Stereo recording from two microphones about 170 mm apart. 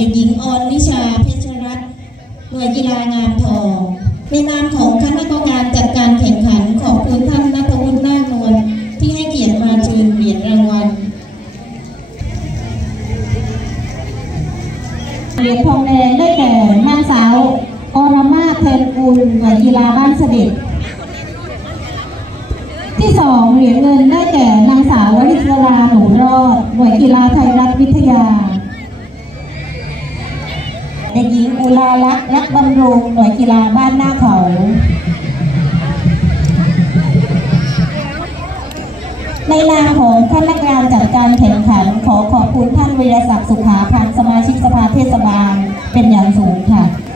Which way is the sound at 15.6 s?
35° right (ahead or behind).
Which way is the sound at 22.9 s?
35° right (ahead or behind).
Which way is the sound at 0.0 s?
30° left (ahead or behind).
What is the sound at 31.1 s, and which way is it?
A woman's voice, 35° right (ahead or behind).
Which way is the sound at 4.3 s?
30° left (ahead or behind).